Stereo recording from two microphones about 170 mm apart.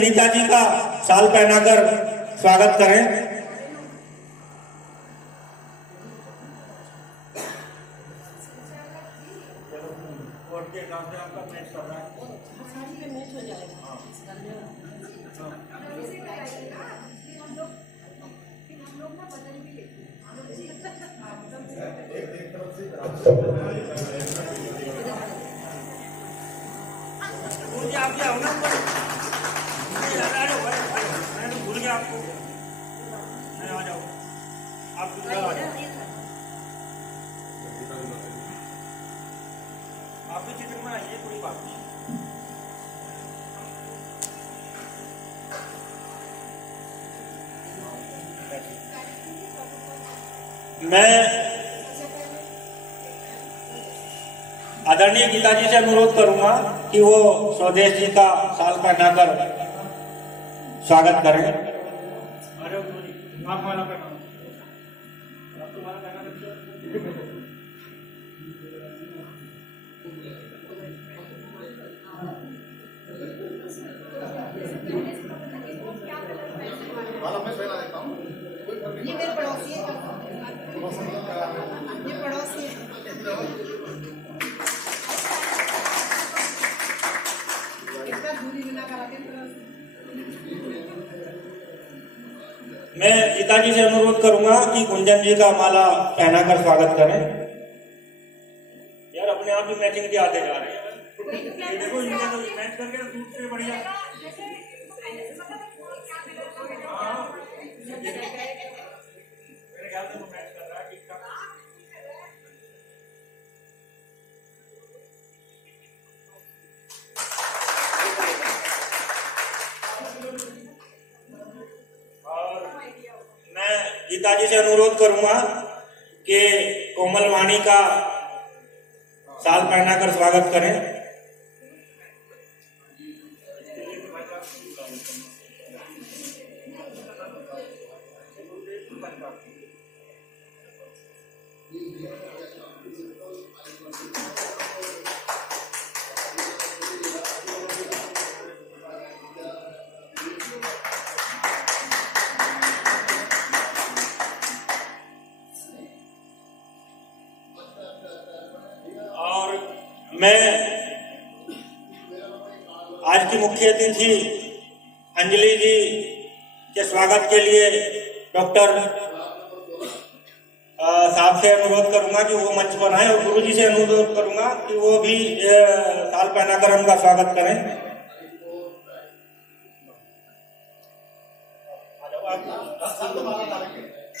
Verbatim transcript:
नेताजी का शाल पहनाकर स्वागत करें। आपको मैं आ जाओ आप आ जाओ आप भी चित्र में आइए, कोई बात नहीं। मैं आदरणीय गीताजी से अनुरोध करूंगा कि वो स्वदेश जी का शाल पहनाकर स्वागत करें। ये मेरे पड़ोसी है, ये पड़ोसी है। मैं गीताजी से अनुरोध करूंगा कि गुंजन जी का माला पहनाकर स्वागत करें। यार अपने आप ही मैचिंग के आते जा रहे हैं, देखो इनका तो मैच करके दूर से बढ़िया। मेरे ख्याल से वो मैच कर रहा है ठीक ठाक। और मैं गीताजी से अनुरोध करूंगा कि कोमल वाणी का शाल पहनाकर स्वागत करें। मैं आज की मुख्य अतिथि अंजलि जी के स्वागत के लिए डॉक्टर साहब से अनुरोध करूंगा कि वो मंच पर आए और गुरु जी से अनुरोध करूंगा कि वो भी शाल पहनाकर उनका स्वागत करें।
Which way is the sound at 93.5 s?
45° right (ahead or behind).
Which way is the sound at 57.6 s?
40° right (ahead or behind).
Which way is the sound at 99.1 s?
50° right (ahead or behind).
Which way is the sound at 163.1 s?
50° right (ahead or behind).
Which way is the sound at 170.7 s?
45° right (ahead or behind).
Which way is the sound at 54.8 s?
45° right (ahead or behind).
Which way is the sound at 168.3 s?
45° right (ahead or behind).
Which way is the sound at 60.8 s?
40° right (ahead or behind).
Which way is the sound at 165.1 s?
45° right (ahead or behind).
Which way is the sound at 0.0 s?
50° right (ahead or behind).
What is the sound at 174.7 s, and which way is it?
A man's voice, 50° right (ahead or behind).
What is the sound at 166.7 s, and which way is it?
A man's voice, 50° right (ahead or behind).